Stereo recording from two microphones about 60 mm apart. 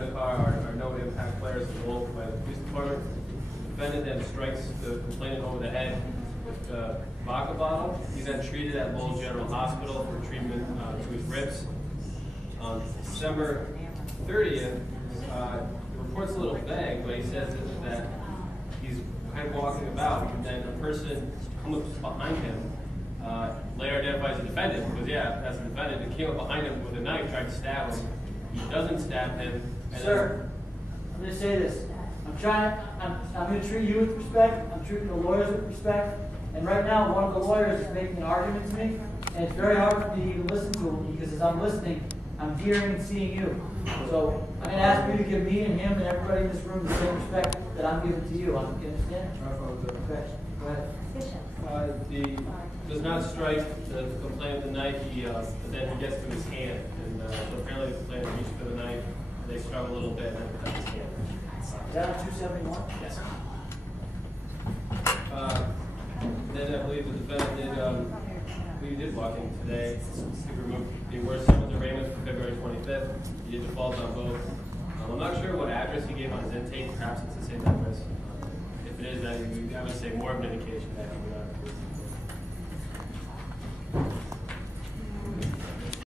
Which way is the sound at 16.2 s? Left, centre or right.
Centre.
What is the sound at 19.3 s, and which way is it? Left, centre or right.
A man's voice, centre.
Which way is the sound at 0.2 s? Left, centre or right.
Centre.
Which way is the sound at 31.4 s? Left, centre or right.
Centre.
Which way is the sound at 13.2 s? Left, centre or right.
Centre.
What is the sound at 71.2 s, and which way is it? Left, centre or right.
A man's voice, centre.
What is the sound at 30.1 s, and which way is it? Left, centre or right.
A man's voice, centre.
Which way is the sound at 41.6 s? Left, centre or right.
Centre.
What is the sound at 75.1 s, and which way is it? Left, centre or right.
A man's voice, centre.